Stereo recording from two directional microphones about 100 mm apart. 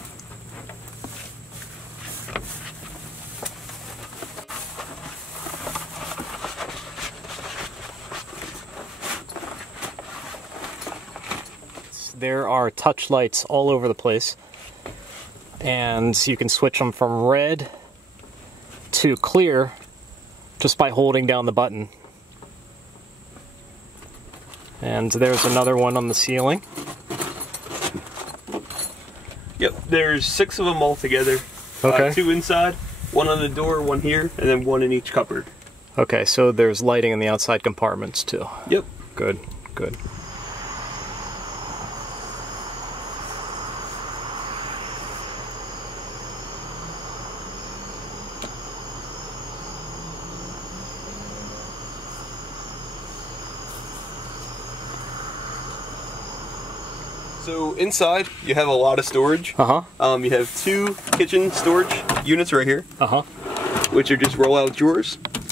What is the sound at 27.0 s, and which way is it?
Keys jangling, 15° right (ahead or behind).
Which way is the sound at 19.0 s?
40° right (ahead or behind).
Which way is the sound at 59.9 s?
Centre (ahead or behind).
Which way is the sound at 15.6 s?
40° right (ahead or behind).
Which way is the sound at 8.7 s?
5° right (ahead or behind).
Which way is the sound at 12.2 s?
20° right (ahead or behind).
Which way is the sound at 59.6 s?
15° right (ahead or behind).